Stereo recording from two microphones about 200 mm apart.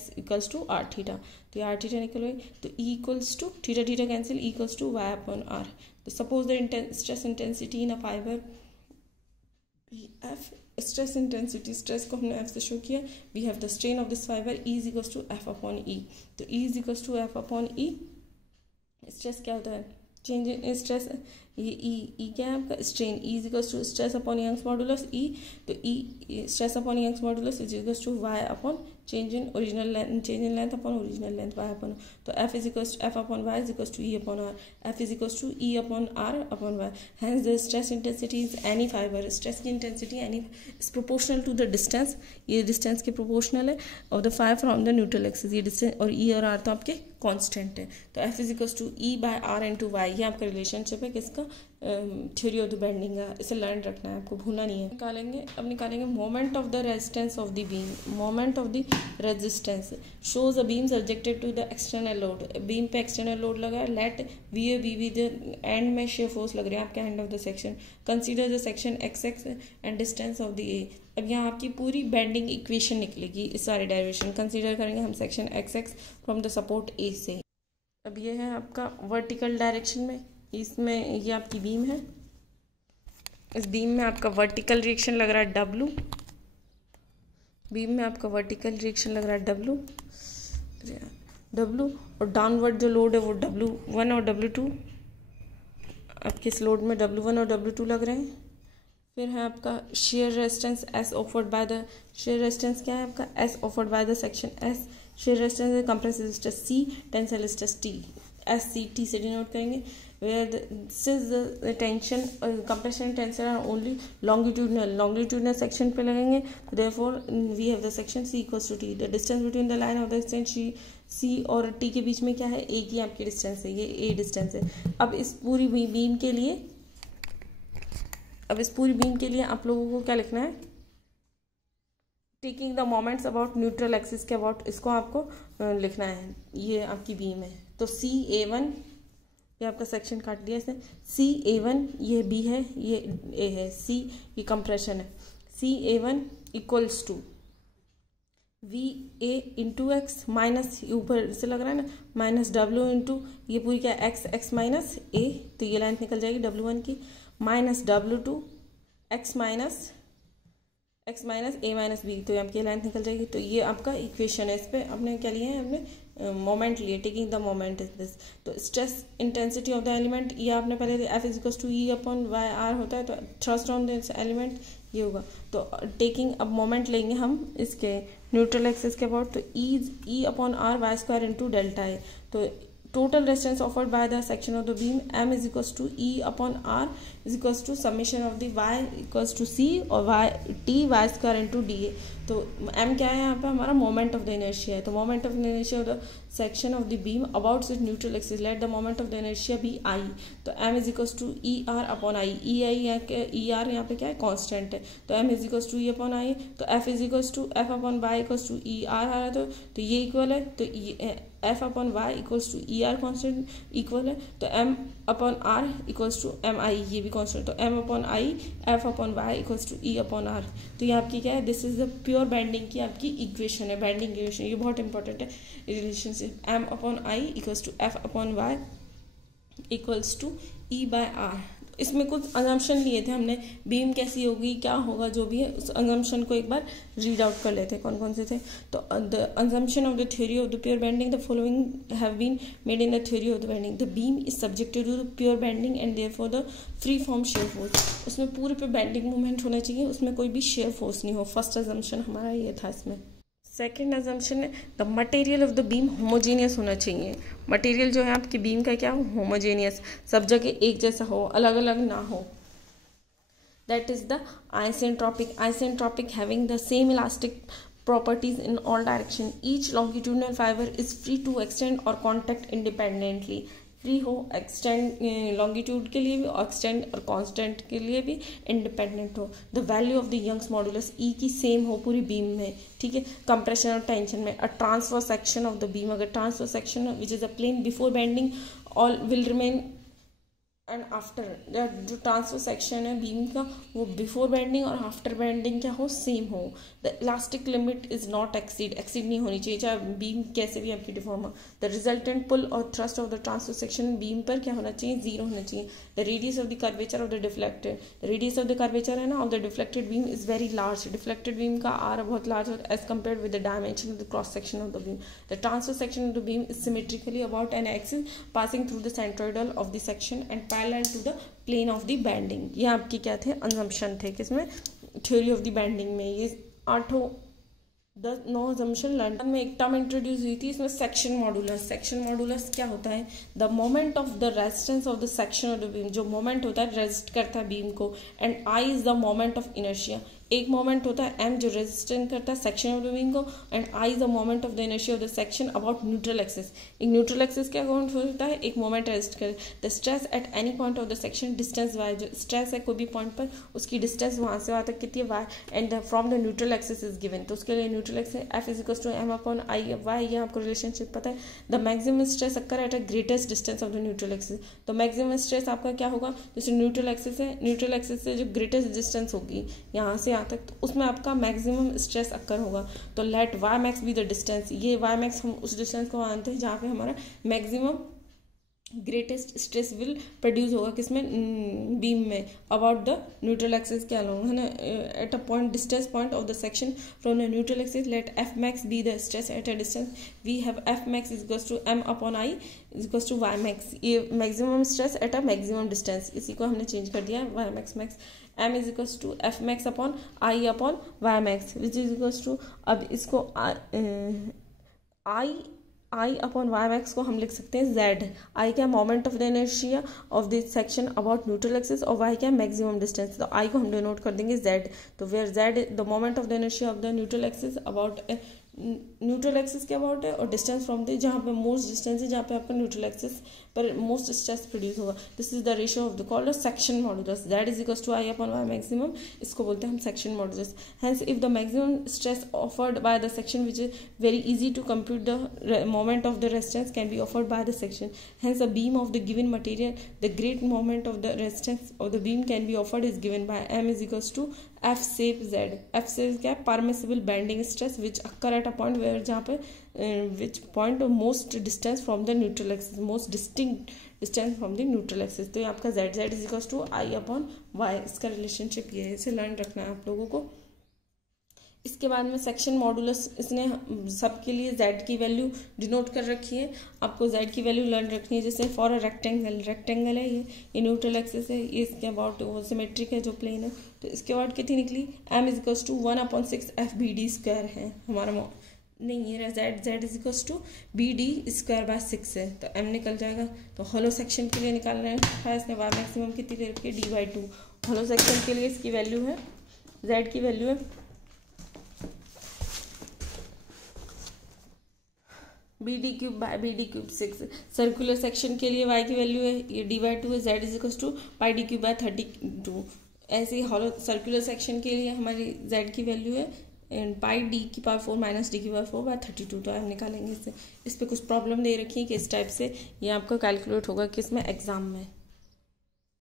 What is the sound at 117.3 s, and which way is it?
A woman's voice, 30° left (ahead or behind).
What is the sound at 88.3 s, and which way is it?
A woman's voice, 25° left (ahead or behind).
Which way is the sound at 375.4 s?
25° left (ahead or behind).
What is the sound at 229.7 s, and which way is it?
A woman's voice, 30° left (ahead or behind).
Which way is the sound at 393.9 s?
20° left (ahead or behind).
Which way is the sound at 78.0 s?
20° left (ahead or behind).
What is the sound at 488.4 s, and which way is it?
A woman's voice, 5° left (ahead or behind).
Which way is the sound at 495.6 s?
10° left (ahead or behind).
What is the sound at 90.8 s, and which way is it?
Music, 20° left (ahead or behind).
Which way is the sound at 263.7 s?
25° left (ahead or behind).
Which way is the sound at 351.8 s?
30° left (ahead or behind).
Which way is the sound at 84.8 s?
90° left.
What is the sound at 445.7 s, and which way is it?
A woman's voice, 35° left (ahead or behind).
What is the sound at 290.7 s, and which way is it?
A woman's voice, 25° left (ahead or behind).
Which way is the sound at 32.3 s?
35° left (ahead or behind).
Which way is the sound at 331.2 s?
50° left (ahead or behind).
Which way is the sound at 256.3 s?
10° left (ahead or behind).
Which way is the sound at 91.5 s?
25° left (ahead or behind).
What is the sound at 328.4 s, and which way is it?
A woman's voice, 30° left (ahead or behind).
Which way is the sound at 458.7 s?
45° left (ahead or behind).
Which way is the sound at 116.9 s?
25° left (ahead or behind).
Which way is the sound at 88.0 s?
5° left (ahead or behind).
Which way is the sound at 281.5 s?
25° left (ahead or behind).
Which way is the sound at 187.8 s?
35° left (ahead or behind).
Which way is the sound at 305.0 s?
20° left (ahead or behind).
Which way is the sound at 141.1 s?
20° left (ahead or behind).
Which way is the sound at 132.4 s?
15° left (ahead or behind).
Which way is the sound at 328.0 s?
30° left (ahead or behind).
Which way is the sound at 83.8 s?
15° left (ahead or behind).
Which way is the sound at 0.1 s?
25° left (ahead or behind).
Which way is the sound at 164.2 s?
30° left (ahead or behind).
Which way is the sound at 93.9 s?
20° left (ahead or behind).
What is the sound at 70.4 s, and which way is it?
Speech, 35° left (ahead or behind).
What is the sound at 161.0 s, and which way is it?
A woman's voice, 25° left (ahead or behind).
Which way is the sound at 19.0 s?
30° left (ahead or behind).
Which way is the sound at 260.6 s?
30° left (ahead or behind).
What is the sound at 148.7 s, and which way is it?
A woman's voice, 25° left (ahead or behind).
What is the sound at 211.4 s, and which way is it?
Speech, 30° left (ahead or behind).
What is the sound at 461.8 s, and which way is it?
A woman's voice, 35° left (ahead or behind).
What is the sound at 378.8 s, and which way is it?
A woman's voice, 35° left (ahead or behind).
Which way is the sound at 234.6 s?
35° left (ahead or behind).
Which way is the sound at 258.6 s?
5° left (ahead or behind).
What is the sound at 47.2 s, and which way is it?
A woman's voice, 40° left (ahead or behind).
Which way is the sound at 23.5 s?
25° left (ahead or behind).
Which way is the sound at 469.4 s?
40° left (ahead or behind).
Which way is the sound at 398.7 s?
25° left (ahead or behind).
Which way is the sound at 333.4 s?
30° left (ahead or behind).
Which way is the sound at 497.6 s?
25° left (ahead or behind).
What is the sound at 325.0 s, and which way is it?
A woman's voice, 30° left (ahead or behind).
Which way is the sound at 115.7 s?
10° left (ahead or behind).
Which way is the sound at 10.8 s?
40° left (ahead or behind).